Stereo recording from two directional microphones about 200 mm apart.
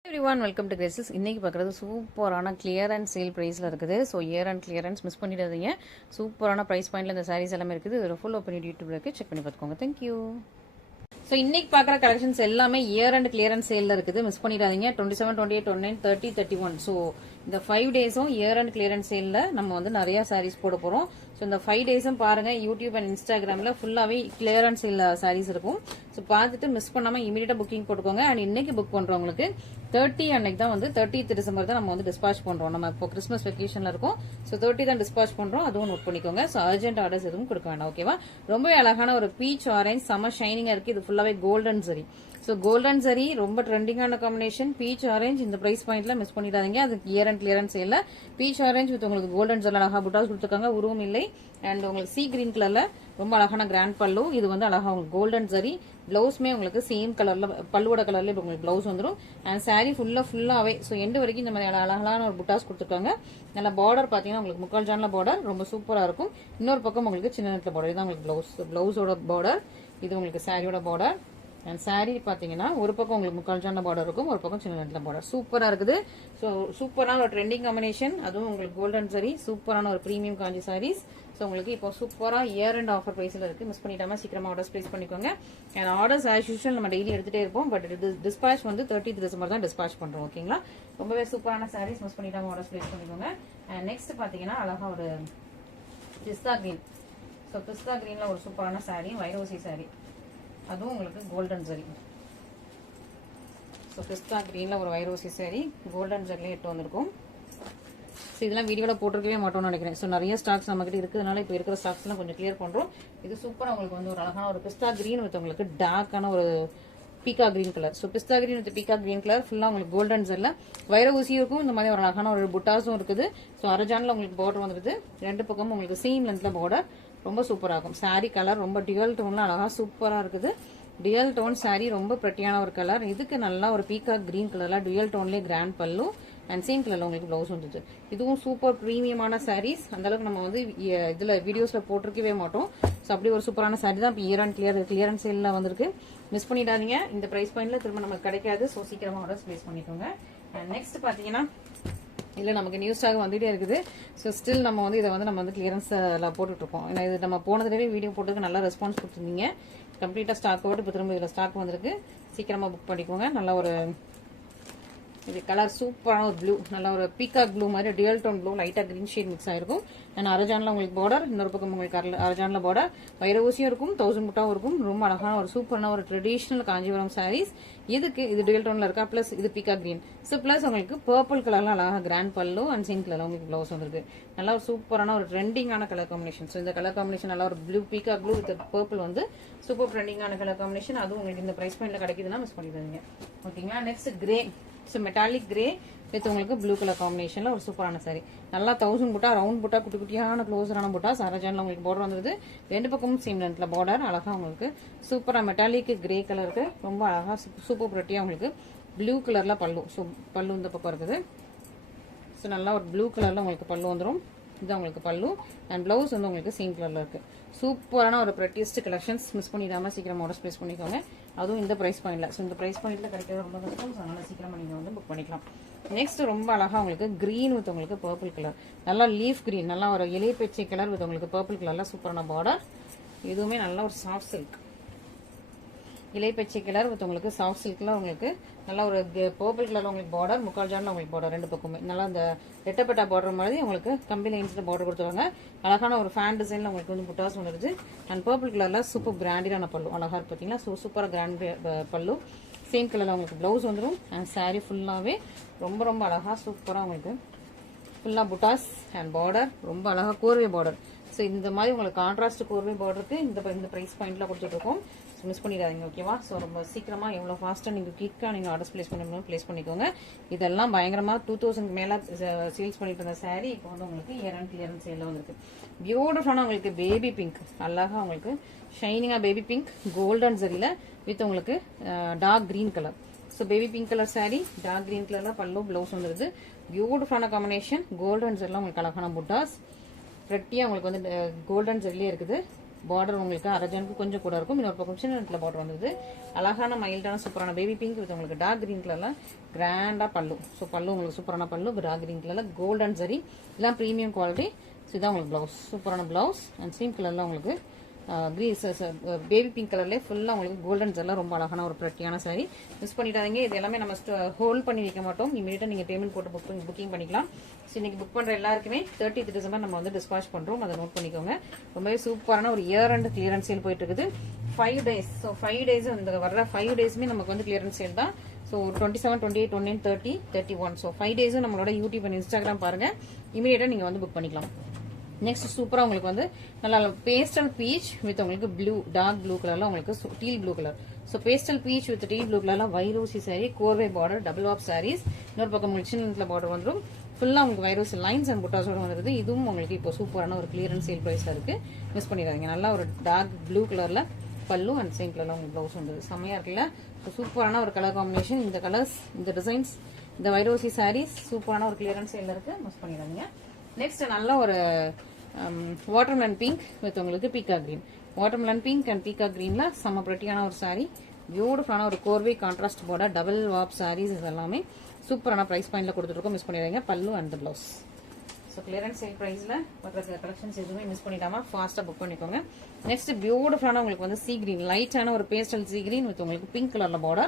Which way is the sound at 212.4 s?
30° left (ahead or behind).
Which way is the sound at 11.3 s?
30° left (ahead or behind).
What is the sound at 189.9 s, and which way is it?
A woman's voice, 35° left (ahead or behind).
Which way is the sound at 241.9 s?
30° left (ahead or behind).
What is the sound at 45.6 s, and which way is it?
A woman's voice, 25° left (ahead or behind).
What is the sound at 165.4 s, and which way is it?
A woman's voice, 35° left (ahead or behind).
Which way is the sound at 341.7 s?
30° left (ahead or behind).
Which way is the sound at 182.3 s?
30° left (ahead or behind).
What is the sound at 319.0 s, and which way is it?
A woman's voice, 35° left (ahead or behind).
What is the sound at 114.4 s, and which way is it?
Speech, 35° left (ahead or behind).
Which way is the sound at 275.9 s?
30° left (ahead or behind).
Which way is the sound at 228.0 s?
25° left (ahead or behind).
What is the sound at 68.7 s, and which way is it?
A woman's voice, 25° left (ahead or behind).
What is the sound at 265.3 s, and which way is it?
A woman's voice, 30° left (ahead or behind).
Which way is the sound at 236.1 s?
30° left (ahead or behind).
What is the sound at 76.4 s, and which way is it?
A woman's voice, 35° left (ahead or behind).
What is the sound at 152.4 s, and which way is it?
A woman's voice, 30° left (ahead or behind).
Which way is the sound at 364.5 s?
30° left (ahead or behind).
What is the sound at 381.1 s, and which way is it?
A woman's voice, 35° left (ahead or behind).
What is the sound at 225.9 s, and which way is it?
Speech, 30° left (ahead or behind).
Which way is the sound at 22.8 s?
30° left (ahead or behind).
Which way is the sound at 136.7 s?
30° left (ahead or behind).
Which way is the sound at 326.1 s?
35° left (ahead or behind).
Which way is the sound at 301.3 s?
30° left (ahead or behind).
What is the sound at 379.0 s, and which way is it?
A woman's voice, 35° left (ahead or behind).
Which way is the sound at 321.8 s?
35° left (ahead or behind).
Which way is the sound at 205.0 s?
30° left (ahead or behind).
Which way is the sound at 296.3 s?
35° left (ahead or behind).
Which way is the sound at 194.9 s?
35° left (ahead or behind).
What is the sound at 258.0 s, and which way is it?
A woman's voice, 30° left (ahead or behind).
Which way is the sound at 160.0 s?
30° left (ahead or behind).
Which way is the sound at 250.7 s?
30° left (ahead or behind).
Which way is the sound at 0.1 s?
Centre (ahead or behind).